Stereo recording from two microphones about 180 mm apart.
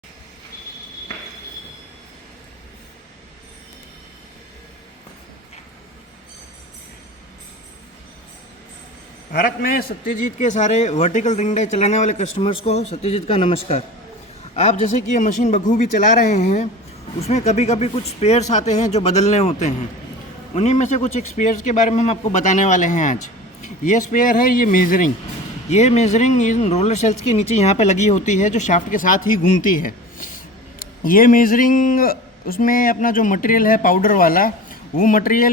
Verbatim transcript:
भारत में सत्यजीत के सारे वर्टिकल रिंग डाई चलाने वाले कस्टमर्स को सत्यजीत का नमस्कार। आप जैसे कि ये मशीन बखूबी चला रहे हैं, उसमें कभी कभी कुछ स्पेयर्स आते हैं जो बदलने होते हैं। उन्हीं में से कुछ एक स्पेयर्स के बारे में हम आपको बताने वाले हैं आज। ये स्पेयर है ये मेजरिंग। ये मेजरिंग इन रोलर शेल्स के नीचे यहाँ पे लगी होती है, जो शाफ्ट के साथ ही घूमती है। ये मेजरिंग उसमें अपना जो मटेरियल है पाउडर वाला, वो मटेरियल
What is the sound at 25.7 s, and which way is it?
A man's voice, 40° left (ahead or behind).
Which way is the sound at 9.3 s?
55° left (ahead or behind).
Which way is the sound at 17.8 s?
35° left (ahead or behind).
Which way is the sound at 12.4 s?
30° left (ahead or behind).